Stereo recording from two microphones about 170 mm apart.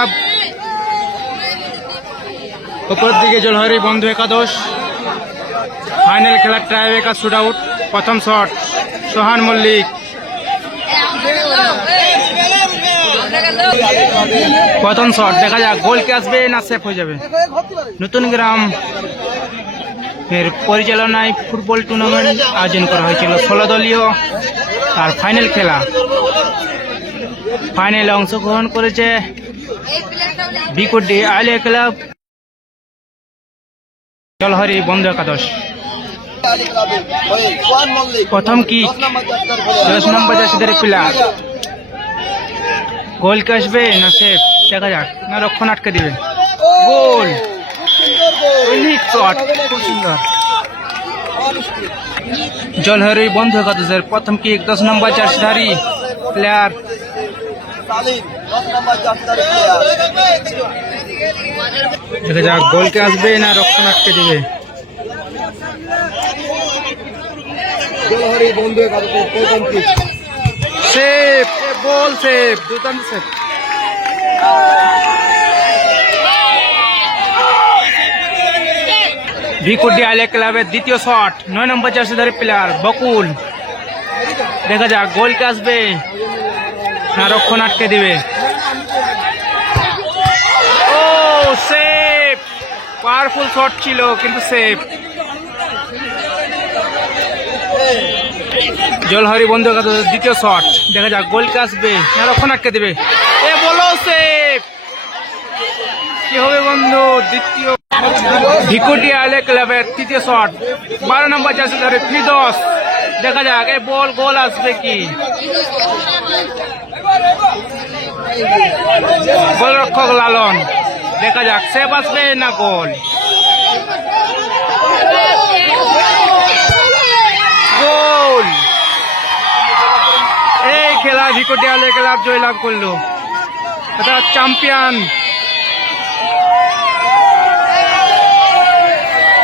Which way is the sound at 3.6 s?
Centre (ahead or behind).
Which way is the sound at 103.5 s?
Centre (ahead or behind).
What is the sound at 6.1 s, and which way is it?
A man's voice, 10° right (ahead or behind).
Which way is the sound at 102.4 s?
Centre (ahead or behind).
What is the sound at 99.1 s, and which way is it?
Speech, 5° right (ahead or behind).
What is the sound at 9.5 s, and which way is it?
Speech, 10° right (ahead or behind).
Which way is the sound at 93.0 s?
10° right (ahead or behind).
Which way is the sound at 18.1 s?
10° left (ahead or behind).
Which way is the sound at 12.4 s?
45° right (ahead or behind).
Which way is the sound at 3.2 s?
15° left (ahead or behind).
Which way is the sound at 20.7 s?
Centre (ahead or behind).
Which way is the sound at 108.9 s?
Centre (ahead or behind).